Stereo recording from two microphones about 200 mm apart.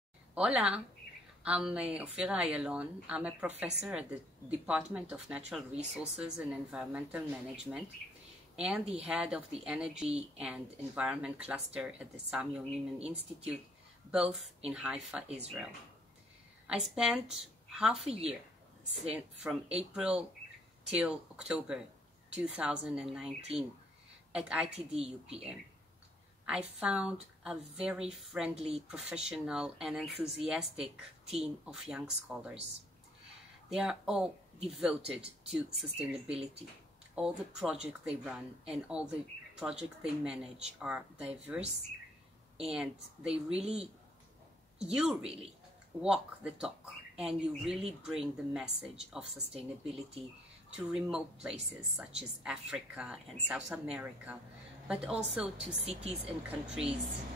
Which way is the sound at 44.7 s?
5° right (ahead or behind).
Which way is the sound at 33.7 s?
5° right (ahead or behind).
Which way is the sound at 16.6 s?
5° right (ahead or behind).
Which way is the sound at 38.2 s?
5° right (ahead or behind).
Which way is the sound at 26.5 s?
5° right (ahead or behind).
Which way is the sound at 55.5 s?
30° right (ahead or behind).